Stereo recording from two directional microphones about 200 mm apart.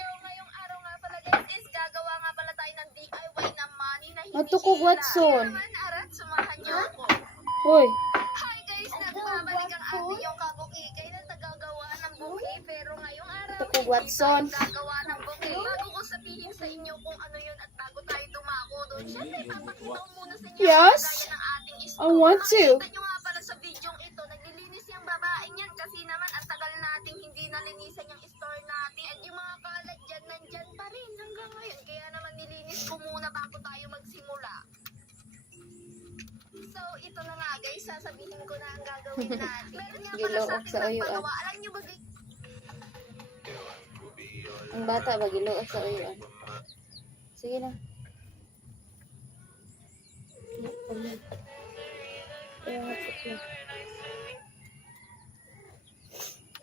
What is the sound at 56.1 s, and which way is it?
Insect, 30° right (ahead or behind).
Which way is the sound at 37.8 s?
15° right (ahead or behind).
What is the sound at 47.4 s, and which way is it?
A woman's voice, 15° right (ahead or behind).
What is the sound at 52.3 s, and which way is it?
Music, 5° left (ahead or behind).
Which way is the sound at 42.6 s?
5° right (ahead or behind).